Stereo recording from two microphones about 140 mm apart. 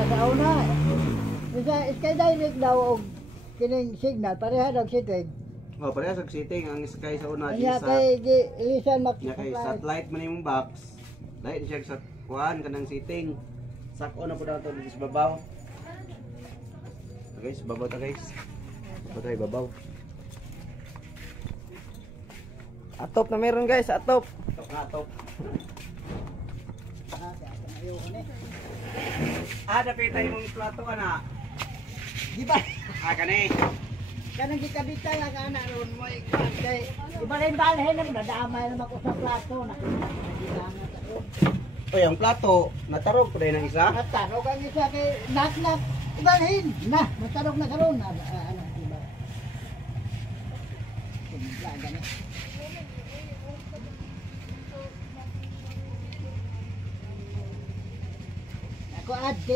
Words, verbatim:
Sa una, Skydirect daw og kining signal pareha dag setting. Oh, pareha sa setting ang Sky sa una di sa. Kay ilisan mak. Ya kay satellite man imong box. Dahil siya sa kuan kanang setting. Sak-o na pud ato dito sa babaw. Okay, sa babaw ta guys. Patay babaw. Atop na meron guys, atop. Atop na atop. Ah, dapat tayo mong plato ana. Di ba? Ah, kani. Kanang gikabitay ang anak ron mo ikwan kay iba rin balhin na nadamay naman ko sa plato na. Oy, ang plato natarog pa rin ang isa. Natarog ang isa kay nak-nak ibalhin na, natarog na karon na ano diba. Ako ad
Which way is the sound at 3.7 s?
5° left (ahead or behind).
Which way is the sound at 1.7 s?
5° left (ahead or behind).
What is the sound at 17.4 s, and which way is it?
Speech, 15° right (ahead or behind).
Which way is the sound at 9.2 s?
Centre (ahead or behind).